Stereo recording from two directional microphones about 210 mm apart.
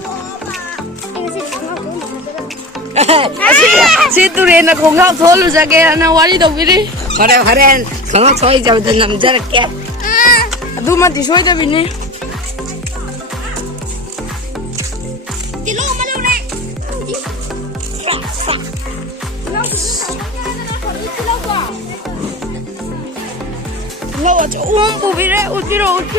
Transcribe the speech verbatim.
시뚜리는 공항 돌로 자게 하나 와리도 비리. 그래 그래 공항 소이 잡던 남자랄게. 누구한테 소이 잡이니? 나와 좀 비래 어디로 어디로.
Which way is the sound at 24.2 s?
40° right (ahead or behind).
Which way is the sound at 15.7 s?
35° right (ahead or behind).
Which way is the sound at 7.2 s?
45° right (ahead or behind).